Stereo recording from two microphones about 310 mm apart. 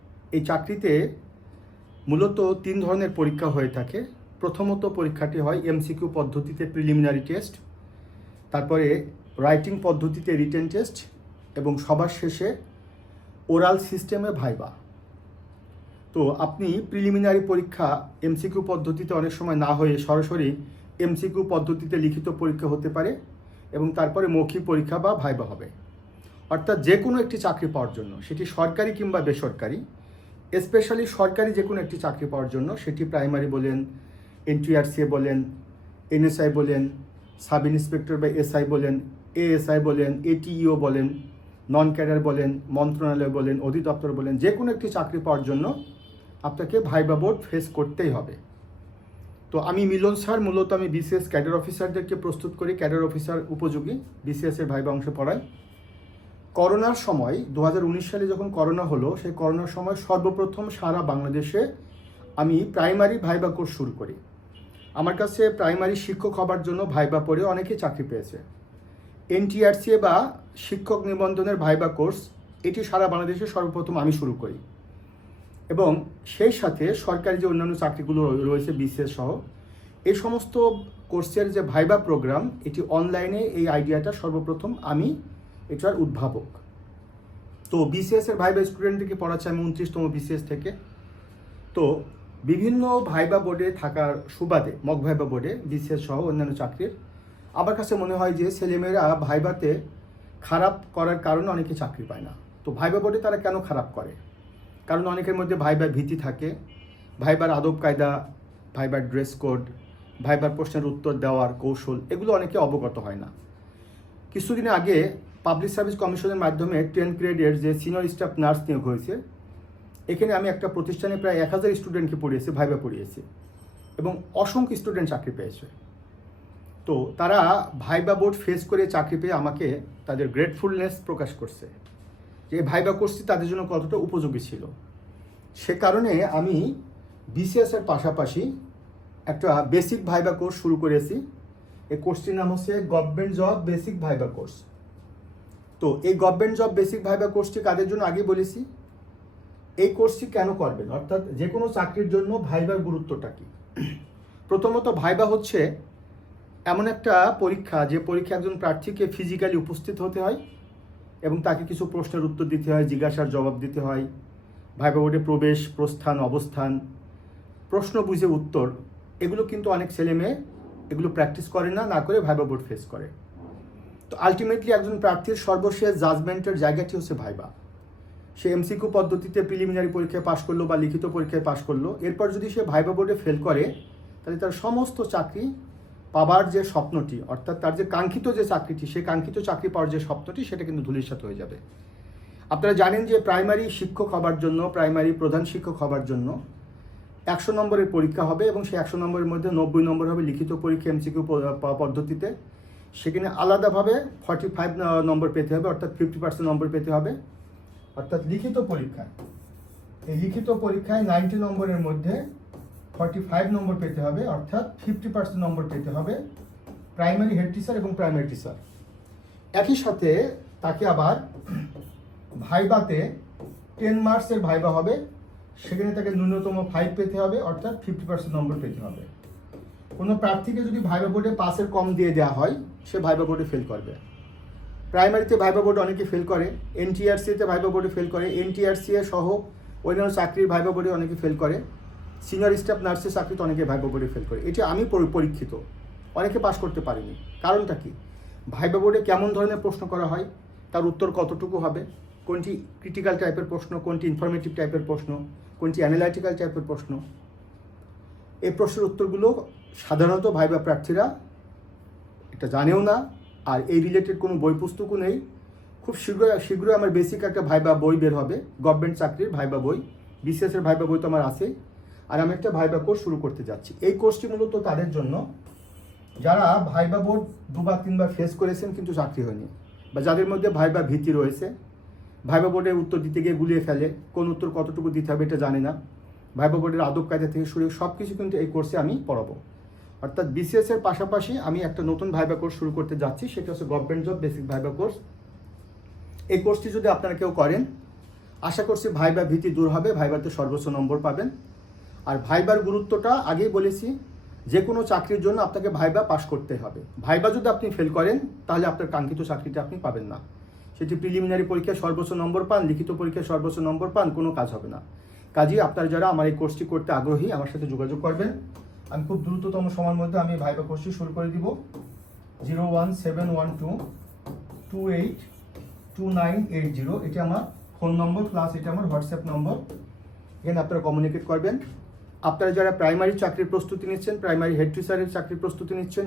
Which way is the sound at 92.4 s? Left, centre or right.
Centre.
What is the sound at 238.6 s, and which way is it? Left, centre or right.
A man's voice, centre.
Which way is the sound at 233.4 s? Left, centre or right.
Centre.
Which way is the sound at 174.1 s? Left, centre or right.
Centre.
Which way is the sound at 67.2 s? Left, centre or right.
Centre.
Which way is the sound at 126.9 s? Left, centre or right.
Centre.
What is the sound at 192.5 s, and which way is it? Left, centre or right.
Speech, centre.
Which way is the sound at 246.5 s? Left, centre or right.
Centre.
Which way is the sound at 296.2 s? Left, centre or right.
Centre.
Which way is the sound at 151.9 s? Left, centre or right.
Centre.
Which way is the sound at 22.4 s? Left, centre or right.
Centre.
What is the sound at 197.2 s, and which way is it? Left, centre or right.
Speech, centre.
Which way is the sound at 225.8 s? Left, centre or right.
Centre.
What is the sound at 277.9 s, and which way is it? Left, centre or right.
A man's voice, centre.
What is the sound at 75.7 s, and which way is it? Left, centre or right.
Speech, centre.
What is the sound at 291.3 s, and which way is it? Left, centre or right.
Speech, centre.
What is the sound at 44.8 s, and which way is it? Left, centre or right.
A man's voice, centre.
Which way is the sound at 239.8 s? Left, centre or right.
Centre.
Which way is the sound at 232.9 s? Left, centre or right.
Centre.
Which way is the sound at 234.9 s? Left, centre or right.
Centre.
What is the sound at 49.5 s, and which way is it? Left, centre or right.
A man's voice, centre.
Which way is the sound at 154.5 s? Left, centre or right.
Centre.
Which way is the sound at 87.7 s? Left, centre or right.
Centre.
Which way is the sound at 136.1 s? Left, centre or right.
Centre.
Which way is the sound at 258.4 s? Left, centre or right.
Centre.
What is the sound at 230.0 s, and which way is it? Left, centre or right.
Speech, centre.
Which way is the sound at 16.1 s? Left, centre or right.
Centre.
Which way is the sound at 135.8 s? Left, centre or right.
Centre.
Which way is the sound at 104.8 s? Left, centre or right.
Centre.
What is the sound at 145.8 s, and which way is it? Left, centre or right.
Speech, centre.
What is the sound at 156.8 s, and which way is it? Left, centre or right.
Speech, centre.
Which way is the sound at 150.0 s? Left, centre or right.
Centre.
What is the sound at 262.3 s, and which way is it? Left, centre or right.
Speech, centre.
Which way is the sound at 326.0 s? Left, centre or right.
Centre.